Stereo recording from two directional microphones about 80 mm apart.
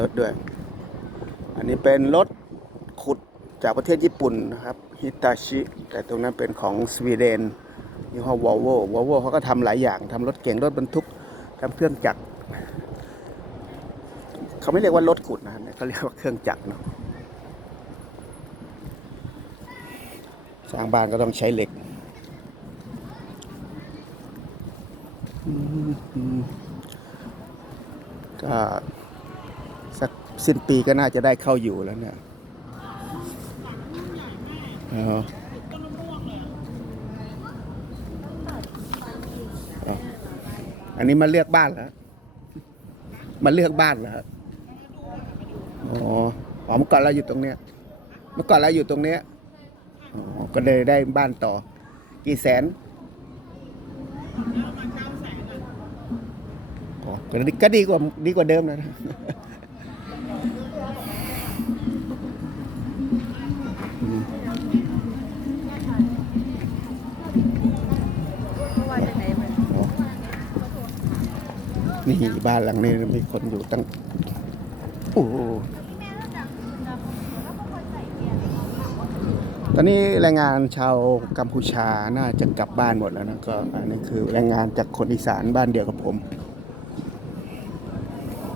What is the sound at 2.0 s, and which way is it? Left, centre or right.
Speech, right.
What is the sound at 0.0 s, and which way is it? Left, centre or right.
Speech, right.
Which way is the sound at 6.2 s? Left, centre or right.
Right.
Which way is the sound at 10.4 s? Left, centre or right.
Right.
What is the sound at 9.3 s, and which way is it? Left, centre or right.
Speech, right.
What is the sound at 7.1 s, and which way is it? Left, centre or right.
Speech, right.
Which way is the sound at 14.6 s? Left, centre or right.
Right.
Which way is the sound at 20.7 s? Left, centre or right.
Right.